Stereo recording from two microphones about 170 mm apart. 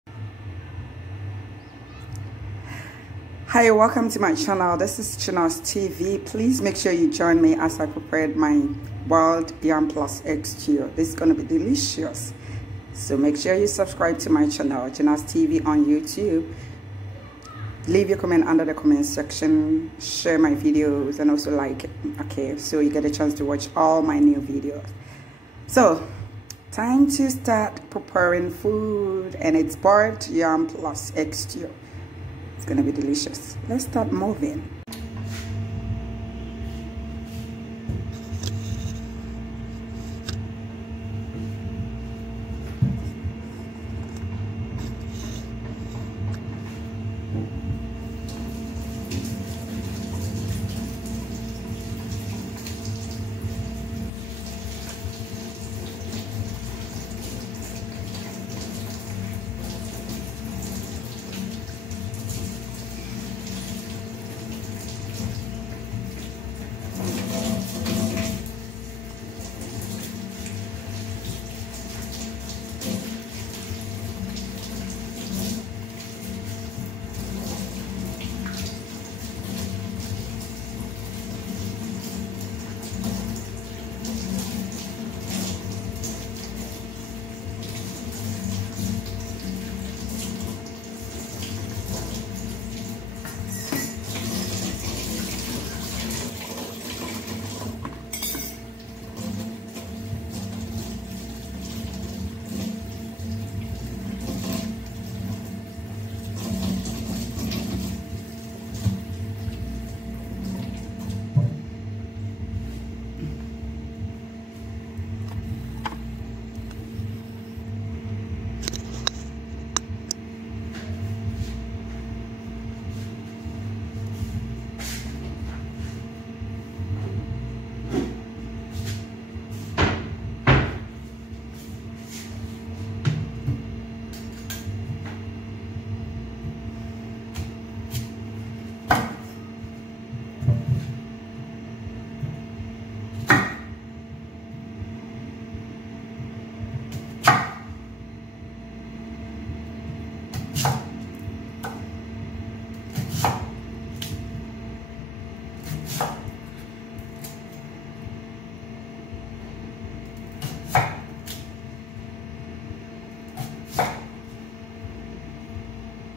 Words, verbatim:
Hi, welcome to my channel. This is Chinon's T V. Please make sure you join me as I prepared my boiled yam plus egg stew. This is going to be delicious. So make sure you subscribe to my channel, Chinon's T V on YouTube. Leave your comment under the comment section. Share my videos and also like it. Okay, so you get a chance to watch all my new videos. So, time to start preparing food, and it's boiled yam plus egg stew. It's gonna be delicious. Let's start moving.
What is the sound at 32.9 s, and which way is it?
A woman's voice, 15° right (ahead or behind).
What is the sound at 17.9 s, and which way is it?
Speech, 10° right (ahead or behind).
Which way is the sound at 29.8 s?
15° right (ahead or behind).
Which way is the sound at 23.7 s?
15° right (ahead or behind).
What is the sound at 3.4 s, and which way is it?
Speech, 15° right (ahead or behind).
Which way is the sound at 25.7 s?
15° right (ahead or behind).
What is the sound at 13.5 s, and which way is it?
Speech, 15° right (ahead or behind).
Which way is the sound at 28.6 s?
30° right (ahead or behind).